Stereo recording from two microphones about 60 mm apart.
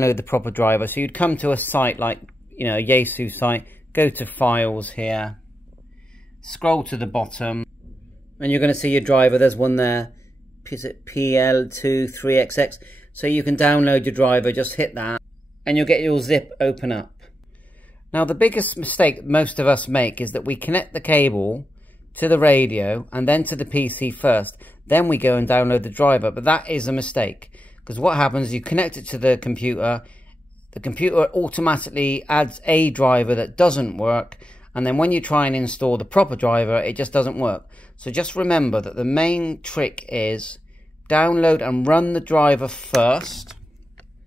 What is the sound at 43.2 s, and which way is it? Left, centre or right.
Speech, centre.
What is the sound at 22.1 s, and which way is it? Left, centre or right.
Speech, left.